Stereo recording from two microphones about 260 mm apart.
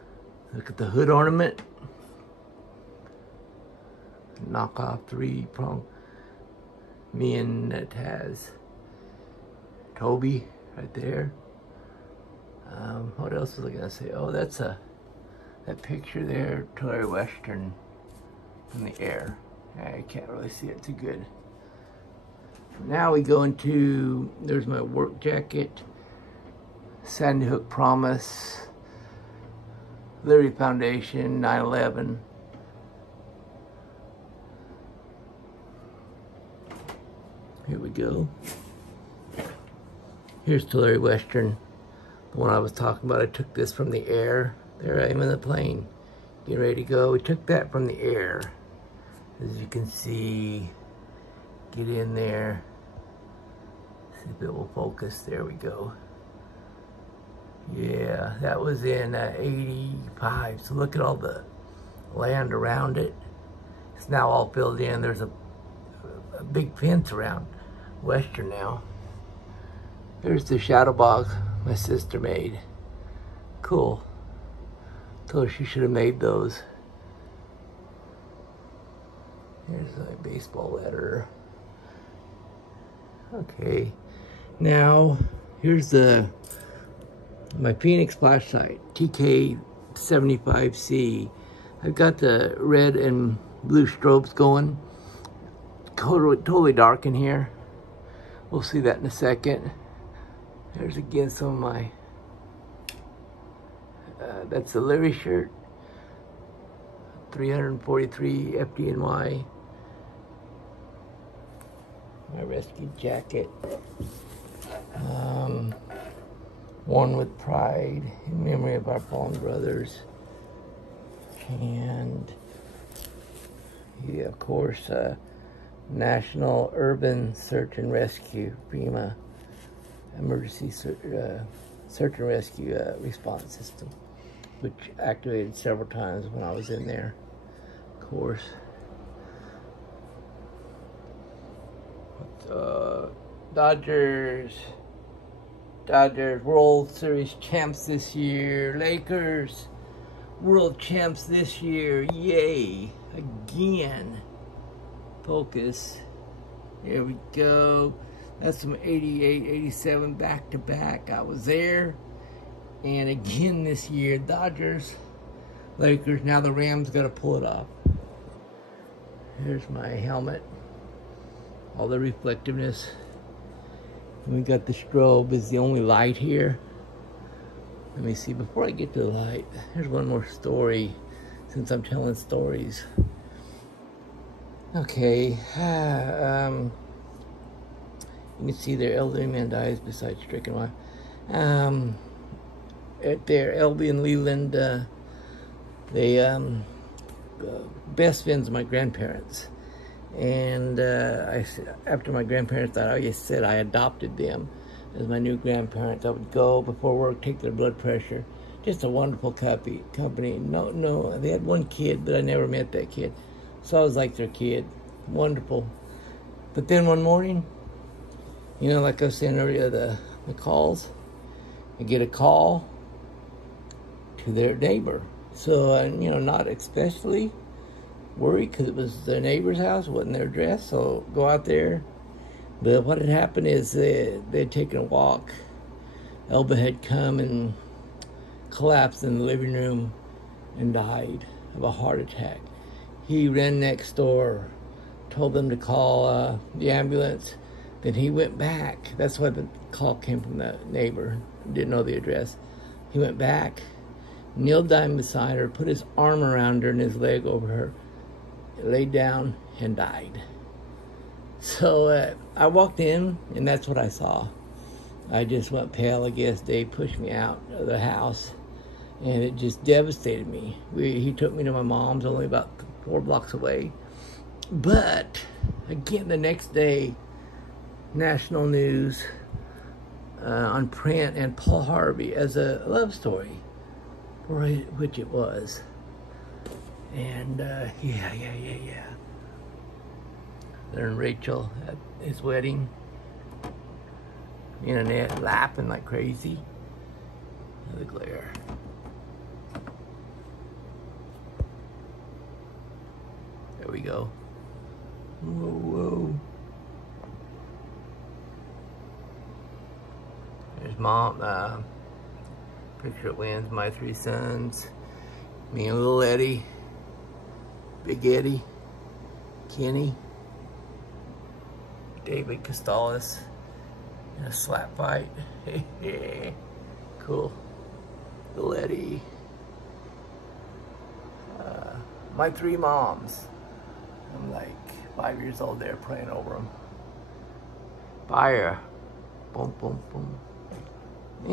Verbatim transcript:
Look at the hood ornament. Knockoff three prong. Me and it has Toby right there. Um, what else was I gonna say? Oh, that's a that picture there, Toy Western in the air. I can't really see it too good. Now we go into, there's my work jacket, Sandy Hook Promise, Liberty Foundation, nine eleven. Here we go. Here's Tulare Western, the one I was talking about. I took this from the air. There I am in the plane, getting ready to go. We took that from the air. As you can see, get in there. See if it will focus. There we go. Yeah, that was in uh, eighty-five. So look at all the land around it. It's now all filled in. There's a, a big fence around Western now. Here's the shadow box my sister made. Cool. Told her she should have made those. Here's my baseball letter. Okay. Now, here's the my Phoenix flashlight, T K seventy-five C. I've got the red and blue strobes going. Totally, totally dark in here. We'll see that in a second. There's again some of my, uh, that's the Larry shirt. three forty-three F D N Y. My rescue jacket. Um, Worn with Pride, in memory of our fallen brothers. And, yeah, of course, uh, National Urban Search and Rescue, FEMA, Emergency Search, uh, Search and Rescue uh, Response System, which activated several times when I was in there, of course. Uh, Dodgers, Dodgers World Series champs this year. Lakers World champs this year. Yay! Again. Focus. There we go. That's from eighty-eight, eighty-seven back to back. I was there. And again this year, Dodgers, Lakers. Now the Rams got to pull it off. Here's my helmet. All the reflectiveness. And we got the strobe is the only light here. Let me see, before I get to the light, here's one more story, since I'm telling stories. Okay, um, you can see there, elderly man dies beside stricken wife. Um, right there, L B and Leland, uh, they, um, uh, best friends of my grandparents. And uh, I, after my grandparents died, I always said I adopted them as my new grandparents. I would go before work, take their blood pressure. Just a wonderful copy, company. No, no, they had one kid, but I never met that kid. So I was like their kid. Wonderful. But then one morning, you know, like I was saying earlier, the, the calls, I get a call to their neighbor. So, uh, you know, not especially worried because it was their neighbor's house, wasn't their address. So go out there. But what had happened is they, they'd taken a walk. Elba had come and collapsed in the living room and died of a heart attack. He ran next door, told them to call uh, the ambulance. Then he went back. That's why the call came from the neighbor. Didn't know the address. He went back, kneeled down beside her, put his arm around her and his leg over her, laid down and died. So uh, I walked in, and that's what I saw. I just went pale. I guess they pushed me out of the house, and it just devastated me. We, he took me to my mom's, only about four blocks away. But again, the next day, national news uh, on print, and Paul Harvey as a love story, which it was. And uh, yeah, yeah, yeah, yeah. There and Rachel at his wedding. Internet laughing like crazy. The glare. There we go. Whoa, whoa. There's mom. Uh, picture of Wynn's, my three sons. Me and little Eddie. Big Eddie. Kenny. David Costalis in a slap fight. Cool. Little Eddie. Uh, my three moms. I'm like five years old there praying over them. Fire. Boom, boom, boom.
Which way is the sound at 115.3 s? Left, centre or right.
Centre.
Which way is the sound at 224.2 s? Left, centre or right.
Centre.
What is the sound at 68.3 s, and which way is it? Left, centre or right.
Speech, centre.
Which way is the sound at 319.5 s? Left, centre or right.
Centre.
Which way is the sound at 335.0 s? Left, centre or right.
Centre.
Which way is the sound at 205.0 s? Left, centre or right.
Left.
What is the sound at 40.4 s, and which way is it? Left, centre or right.
Speech, centre.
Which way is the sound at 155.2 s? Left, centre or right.
Left.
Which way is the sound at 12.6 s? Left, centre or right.
Centre.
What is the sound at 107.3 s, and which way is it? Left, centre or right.
Speech, centre.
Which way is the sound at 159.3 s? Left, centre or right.
Left.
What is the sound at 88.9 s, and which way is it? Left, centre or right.
Speech, centre.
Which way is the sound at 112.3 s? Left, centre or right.
Left.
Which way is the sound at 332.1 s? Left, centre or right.
Centre.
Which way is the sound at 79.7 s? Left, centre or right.
Centre.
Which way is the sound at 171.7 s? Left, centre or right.
Centre.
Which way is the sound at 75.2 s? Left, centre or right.
Centre.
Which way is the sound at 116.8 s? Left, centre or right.
Centre.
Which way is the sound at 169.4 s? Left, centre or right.
Centre.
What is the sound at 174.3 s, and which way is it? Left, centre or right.
Speech, left.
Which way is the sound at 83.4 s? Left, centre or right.
Centre.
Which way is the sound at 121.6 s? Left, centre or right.
Left.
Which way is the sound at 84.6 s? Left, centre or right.
Left.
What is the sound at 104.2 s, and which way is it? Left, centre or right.
Speech, centre.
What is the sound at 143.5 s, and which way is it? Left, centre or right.
Speech, centre.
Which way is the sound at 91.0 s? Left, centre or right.
Left.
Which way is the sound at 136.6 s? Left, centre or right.
Centre.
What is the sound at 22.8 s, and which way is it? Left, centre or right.
Speech, centre.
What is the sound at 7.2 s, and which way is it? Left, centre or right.
Speech, centre.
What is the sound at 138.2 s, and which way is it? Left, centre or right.
Speech, centre.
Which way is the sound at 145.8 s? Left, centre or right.
Centre.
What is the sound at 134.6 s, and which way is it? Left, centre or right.
Speech, centre.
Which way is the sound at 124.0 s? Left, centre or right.
Centre.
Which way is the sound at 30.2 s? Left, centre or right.
Centre.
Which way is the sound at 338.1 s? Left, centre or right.
Centre.